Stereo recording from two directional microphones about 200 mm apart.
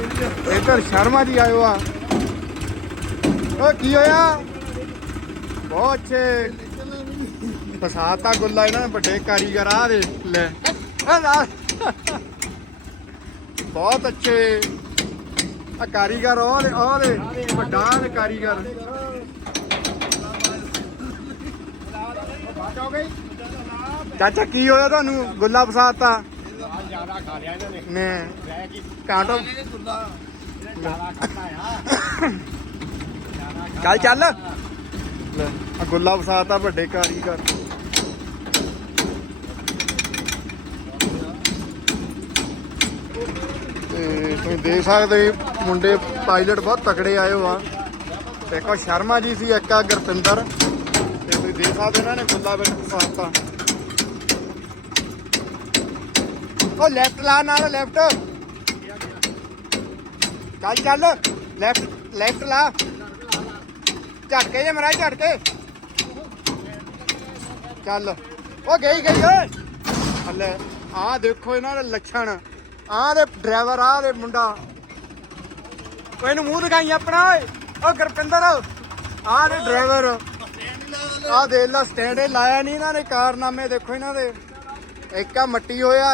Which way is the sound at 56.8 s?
15° right (ahead or behind).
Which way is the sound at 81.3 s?
20° right (ahead or behind).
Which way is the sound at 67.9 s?
15° right (ahead or behind).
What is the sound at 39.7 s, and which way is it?
Jackhammer, 60° right (ahead or behind).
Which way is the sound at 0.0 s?
Centre (ahead or behind).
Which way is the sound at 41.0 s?
60° right (ahead or behind).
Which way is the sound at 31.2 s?
20° right (ahead or behind).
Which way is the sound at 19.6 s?
55° right (ahead or behind).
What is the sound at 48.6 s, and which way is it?
Speech, 10° right (ahead or behind).